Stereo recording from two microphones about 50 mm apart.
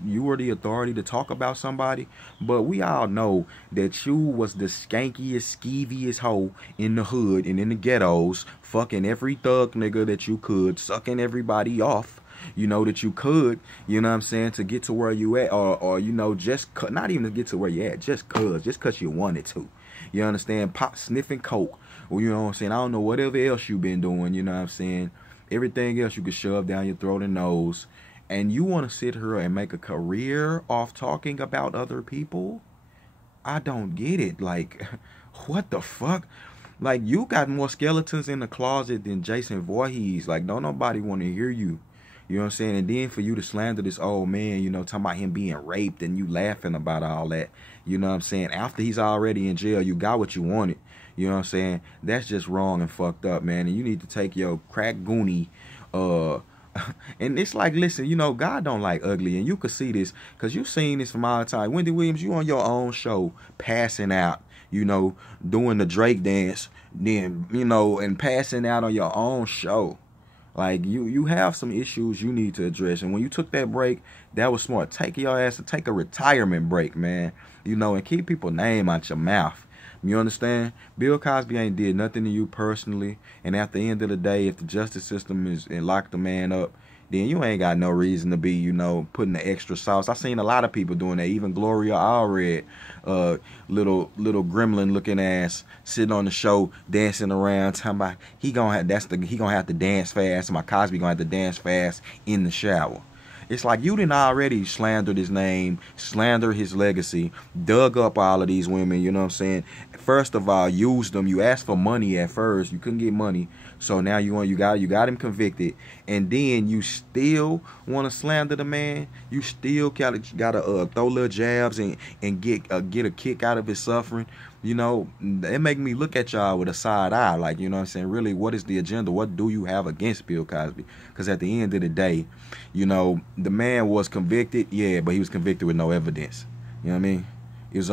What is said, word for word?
you were the authority to talk about somebody, but we all know that you was the skankiest, skeeviest hoe in the hood and in the ghettos, fucking every thug nigga that you could, sucking everybody off, you know, that you could, you know what I'm saying, to get to where you at, or, or you know, just, not even to get to where you at, just cuz, just cuz you wanted to, you understand, pop sniffing coke, or, you know what I'm saying, I don't know, whatever else you been doing, you know what I'm saying, everything else you could shove down your throat and nose. And you want to sit here and make a career off talking about other people? I don't get it. Like, what the fuck? Like, you got more skeletons in the closet than Jason Voorhees. Like, don't nobody want to hear you. You know what I'm saying? And then for you to slander this old man, you know, talking about him being raped and you laughing about all that. You know what I'm saying? After he's already in jail, you got what you wanted. You know what I'm saying? That's just wrong and fucked up, man. And you need to take your crack goonie, uh... and it's like, listen, you know, God don't like ugly, and you could see this because you've seen this from all the time. Wendy Williams, you on your own show, passing out, you know, doing the Drake dance, then, you know, and passing out on your own show. Like, you you have some issues you need to address, and when you took that break, that was smart. Take your ass to take a retirement break, man, you know, and keep people's name out your mouth. You understand? Bill Cosby ain't did nothing to you personally. And at the end of the day, if the justice system is and lock the man up, then you ain't got no reason to be, you know, putting the extra sauce. I seen a lot of people doing that. Even Gloria Allred, uh, little little gremlin looking ass, sitting on the show, dancing around, talking about he gonna have that's the he gonna have to dance fast. My Cosby gonna have to dance fast in the shower. It's like you didn't already slandered his name, slander his legacy, dug up all of these women, you know what I'm saying? First of all, used them. You asked for money at first. You couldn't get money. So now you want you got you got him convicted. And then you still want to slander the man. You still gotta gotta uh, throw little jabs and, and get uh, get a kick out of his suffering. You know, it make me look at y'all with a side eye. Like, you know what I'm saying? Really, what is the agenda? What do you have against Bill Cosby? Because at the end of the day, you know, the man was convicted. Yeah, but he was convicted with no evidence. You know what I mean?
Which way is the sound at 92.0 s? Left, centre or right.
Left.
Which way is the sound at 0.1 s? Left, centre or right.
Left.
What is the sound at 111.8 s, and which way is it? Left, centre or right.
Speech, left.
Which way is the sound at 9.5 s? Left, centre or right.
Centre.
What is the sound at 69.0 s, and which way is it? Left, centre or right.
Speech, left.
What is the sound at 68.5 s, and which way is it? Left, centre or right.
Speech, left.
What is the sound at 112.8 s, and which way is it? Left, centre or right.
Speech, left.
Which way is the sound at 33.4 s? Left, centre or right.
Left.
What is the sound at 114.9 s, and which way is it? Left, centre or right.
Speech, left.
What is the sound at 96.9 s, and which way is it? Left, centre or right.
Speech, centre.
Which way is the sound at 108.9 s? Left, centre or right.
Right.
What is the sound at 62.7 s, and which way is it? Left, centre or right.
Speech, left.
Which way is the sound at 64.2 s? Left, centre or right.
Centre.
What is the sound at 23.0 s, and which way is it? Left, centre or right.
Speech, left.